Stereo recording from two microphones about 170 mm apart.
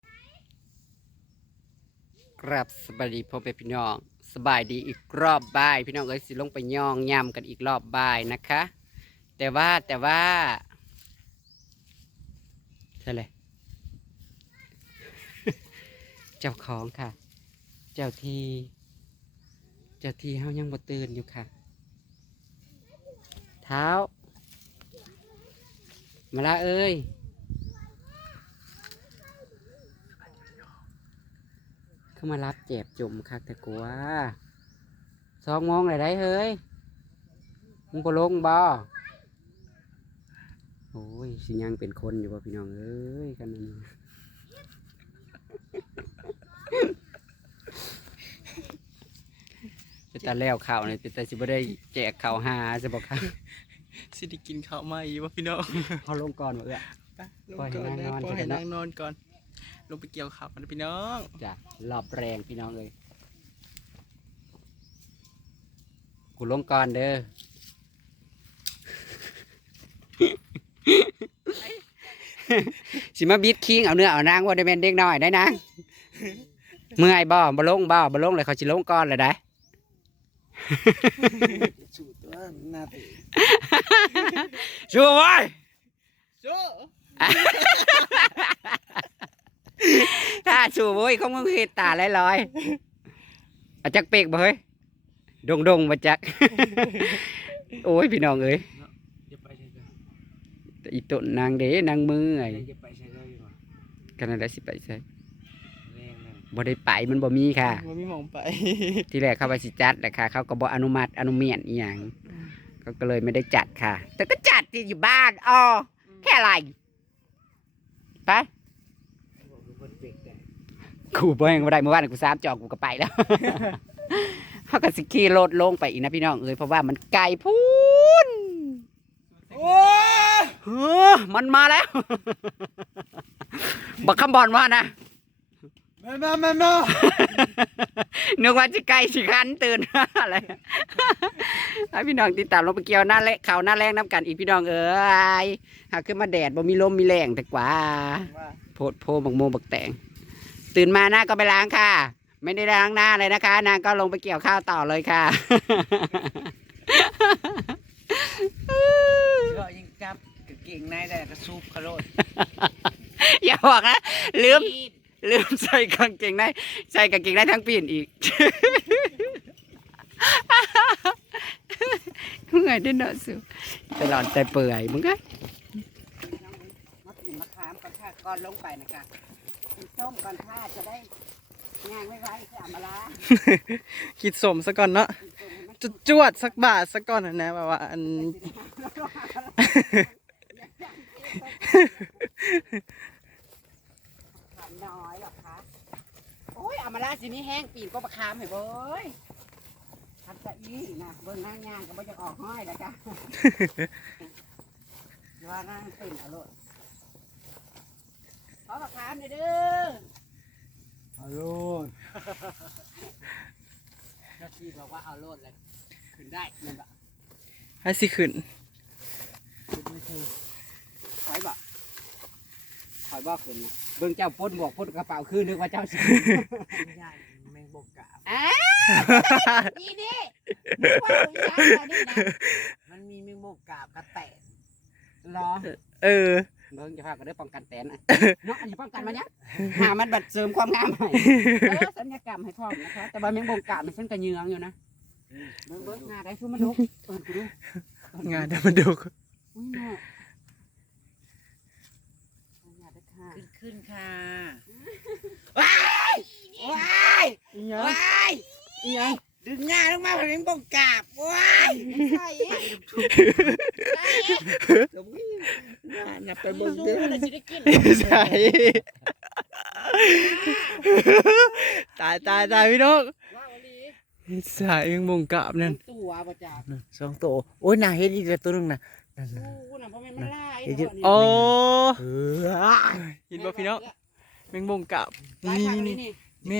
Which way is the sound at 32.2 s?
25° left (ahead or behind).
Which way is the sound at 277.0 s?
25° left (ahead or behind).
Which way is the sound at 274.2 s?
35° right (ahead or behind).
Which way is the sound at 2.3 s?
5° left (ahead or behind).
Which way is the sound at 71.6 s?
15° right (ahead or behind).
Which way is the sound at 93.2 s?
45° right (ahead or behind).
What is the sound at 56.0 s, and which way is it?
Speech, 35° left (ahead or behind).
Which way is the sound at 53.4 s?
90° right.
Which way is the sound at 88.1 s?
Centre (ahead or behind).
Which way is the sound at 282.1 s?
35° left (ahead or behind).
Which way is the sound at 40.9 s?
25° left (ahead or behind).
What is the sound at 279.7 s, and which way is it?
Speech, 45° left (ahead or behind).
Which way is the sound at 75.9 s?
75° right (ahead or behind).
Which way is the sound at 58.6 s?
40° right (ahead or behind).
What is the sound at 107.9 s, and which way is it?
Speech, 45° right (ahead or behind).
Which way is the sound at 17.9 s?
5° left (ahead or behind).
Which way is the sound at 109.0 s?
10° right (ahead or behind).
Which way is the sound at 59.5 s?
25° right (ahead or behind).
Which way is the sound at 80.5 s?
5° right (ahead or behind).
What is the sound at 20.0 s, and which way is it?
Speech, 20° left (ahead or behind).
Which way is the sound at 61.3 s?
35° left (ahead or behind).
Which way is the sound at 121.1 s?
10° right (ahead or behind).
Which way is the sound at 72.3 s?
20° right (ahead or behind).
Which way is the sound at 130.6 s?
15° right (ahead or behind).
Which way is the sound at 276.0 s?
40° left (ahead or behind).